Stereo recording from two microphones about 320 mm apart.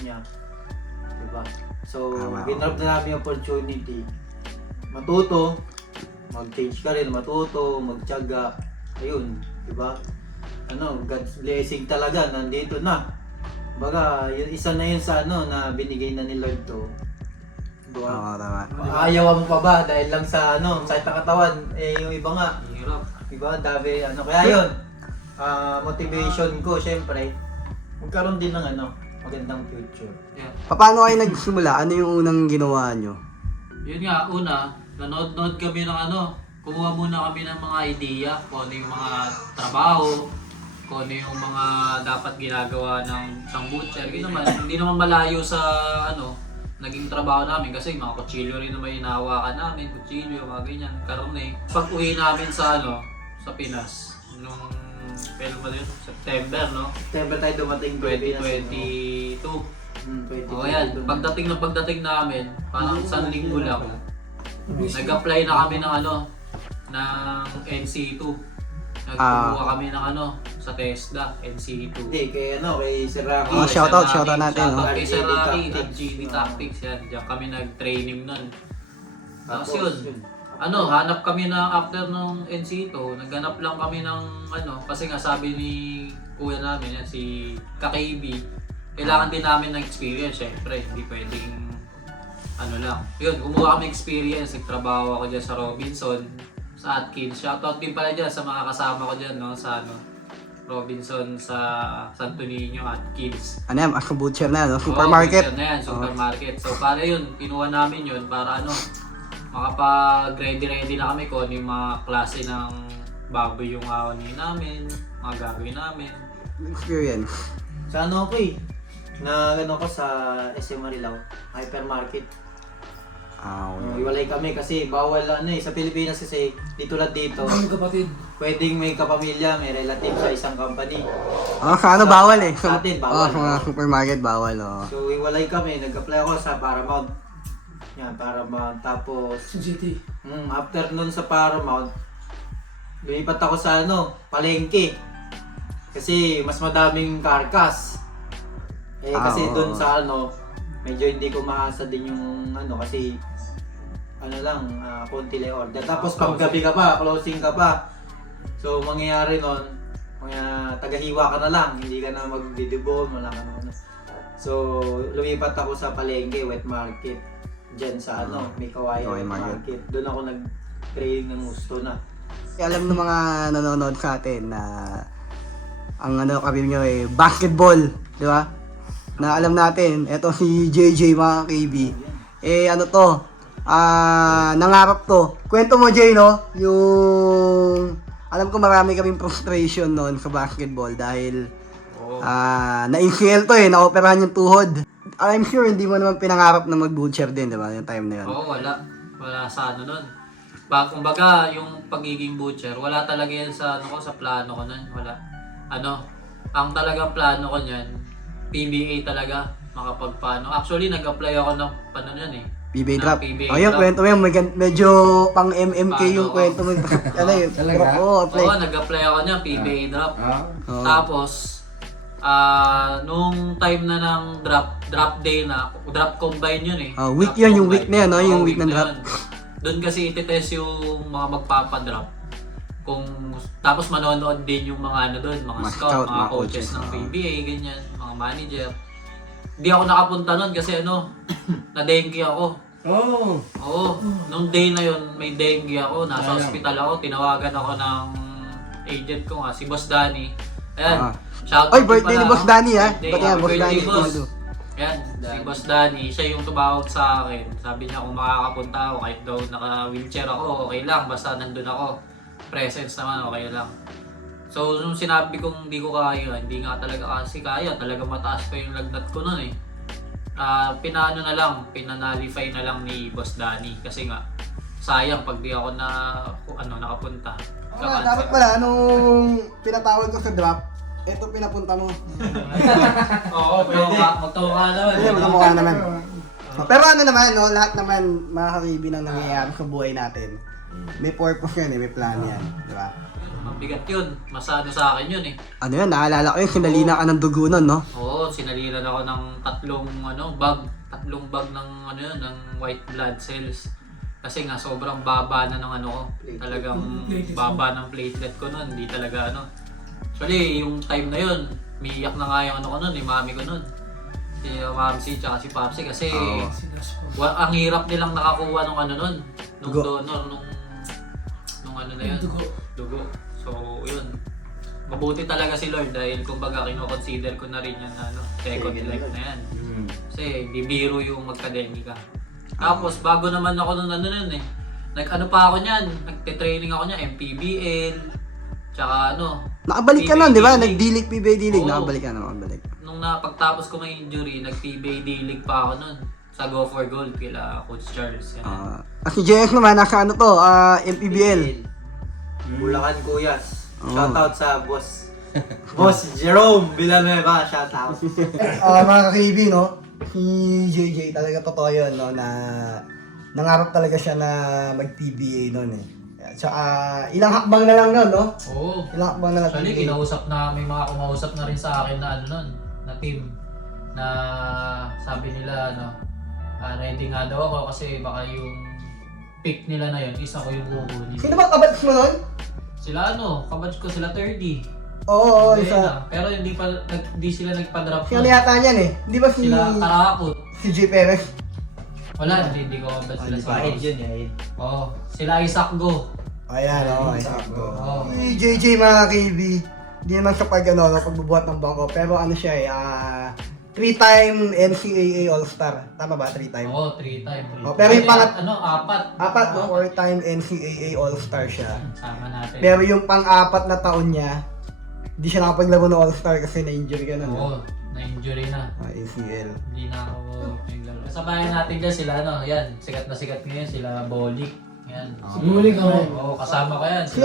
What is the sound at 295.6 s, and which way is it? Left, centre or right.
A man's voice, centre.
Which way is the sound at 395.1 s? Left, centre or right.
Centre.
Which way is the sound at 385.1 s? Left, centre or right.
Centre.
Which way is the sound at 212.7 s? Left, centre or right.
Centre.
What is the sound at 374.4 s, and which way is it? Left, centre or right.
A man's voice, centre.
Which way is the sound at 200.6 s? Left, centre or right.
Centre.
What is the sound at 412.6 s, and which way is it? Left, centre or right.
Speech, centre.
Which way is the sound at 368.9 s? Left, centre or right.
Centre.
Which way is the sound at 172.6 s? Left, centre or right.
Centre.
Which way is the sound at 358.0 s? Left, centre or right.
Centre.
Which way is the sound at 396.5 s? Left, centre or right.
Centre.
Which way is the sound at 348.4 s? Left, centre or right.
Centre.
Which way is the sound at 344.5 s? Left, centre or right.
Centre.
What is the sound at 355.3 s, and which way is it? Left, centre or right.
Speech, right.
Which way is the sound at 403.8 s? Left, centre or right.
Centre.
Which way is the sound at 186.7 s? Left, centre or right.
Centre.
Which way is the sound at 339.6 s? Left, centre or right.
Centre.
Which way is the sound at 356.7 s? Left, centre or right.
Centre.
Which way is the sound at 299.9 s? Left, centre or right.
Centre.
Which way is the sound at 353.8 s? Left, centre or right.
Centre.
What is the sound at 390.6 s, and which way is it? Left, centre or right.
Speech, centre.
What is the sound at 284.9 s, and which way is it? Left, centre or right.
A man's voice, centre.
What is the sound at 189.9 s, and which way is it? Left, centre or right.
Speech, centre.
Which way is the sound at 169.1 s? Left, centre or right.
Centre.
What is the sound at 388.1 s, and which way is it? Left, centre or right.
Speech, centre.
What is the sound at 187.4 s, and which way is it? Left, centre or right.
Speech, centre.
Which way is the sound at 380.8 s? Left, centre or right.
Centre.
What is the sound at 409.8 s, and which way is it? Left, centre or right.
Speech, centre.